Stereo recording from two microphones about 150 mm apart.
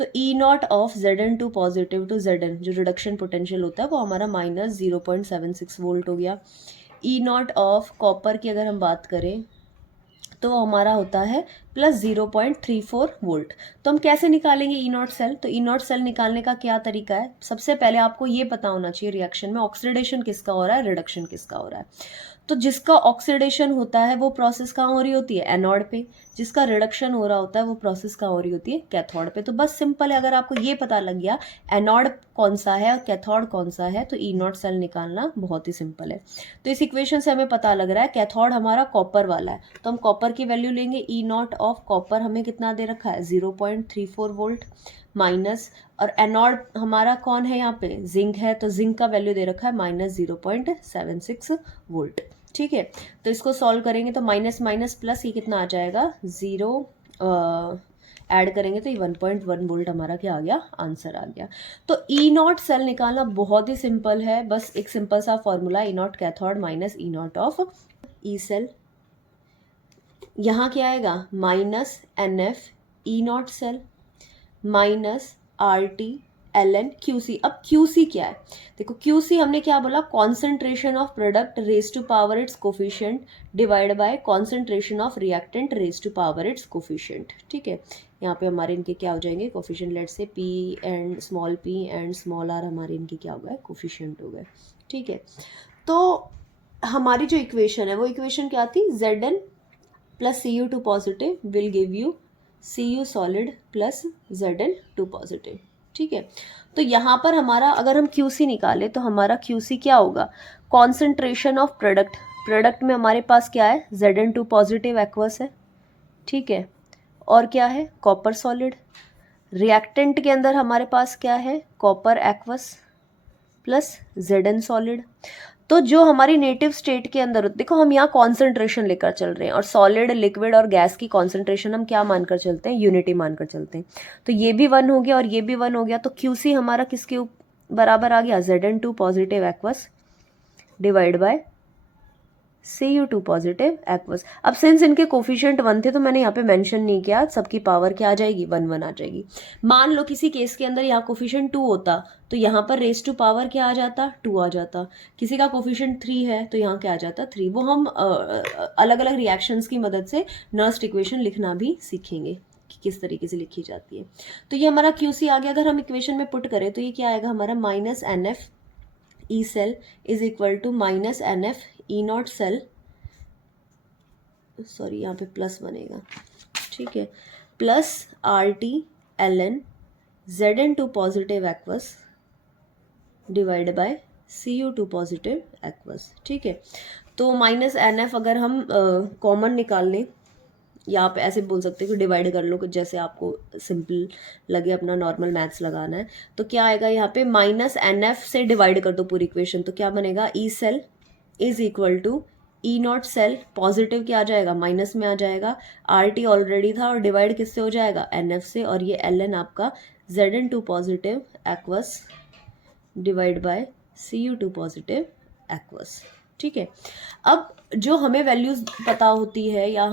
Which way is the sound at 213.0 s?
45° right (ahead or behind).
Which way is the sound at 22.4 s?
45° right (ahead or behind).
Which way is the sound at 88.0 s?
45° right (ahead or behind).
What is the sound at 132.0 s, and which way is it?
A woman's voice, 10° right (ahead or behind).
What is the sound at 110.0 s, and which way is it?
A woman's voice, 5° left (ahead or behind).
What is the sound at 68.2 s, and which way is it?
A woman's voice, 35° right (ahead or behind).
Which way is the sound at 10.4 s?
50° right (ahead or behind).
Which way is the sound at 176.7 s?
45° right (ahead or behind).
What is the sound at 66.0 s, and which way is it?
Speech, 45° right (ahead or behind).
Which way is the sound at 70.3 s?
40° right (ahead or behind).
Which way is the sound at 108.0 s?
5° right (ahead or behind).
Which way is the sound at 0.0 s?
45° right (ahead or behind).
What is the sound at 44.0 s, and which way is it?
Speech, 40° right (ahead or behind).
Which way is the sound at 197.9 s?
50° right (ahead or behind).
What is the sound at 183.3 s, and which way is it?
Speech, 45° right (ahead or behind).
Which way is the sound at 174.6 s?
35° right (ahead or behind).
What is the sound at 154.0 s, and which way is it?
A woman's voice, 45° right (ahead or behind).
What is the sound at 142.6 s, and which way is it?
A woman's voice, 15° right (ahead or behind).